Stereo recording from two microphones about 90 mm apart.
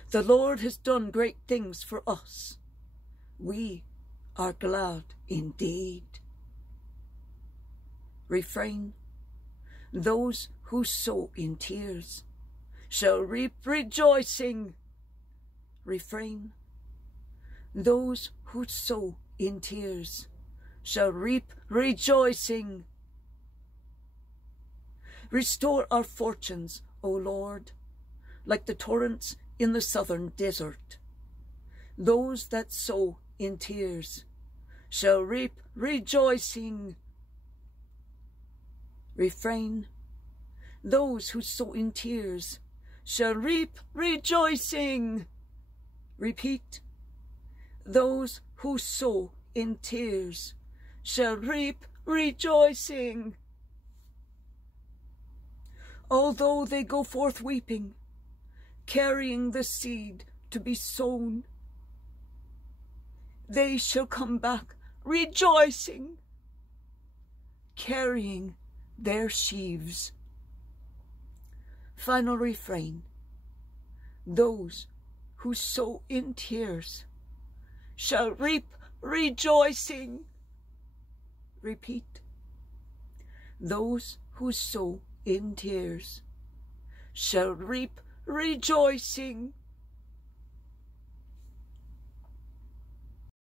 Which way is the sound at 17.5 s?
15° left (ahead or behind).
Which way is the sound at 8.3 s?
15° left (ahead or behind).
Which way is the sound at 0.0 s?
15° left (ahead or behind).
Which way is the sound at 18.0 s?
10° left (ahead or behind).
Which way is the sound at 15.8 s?
20° left (ahead or behind).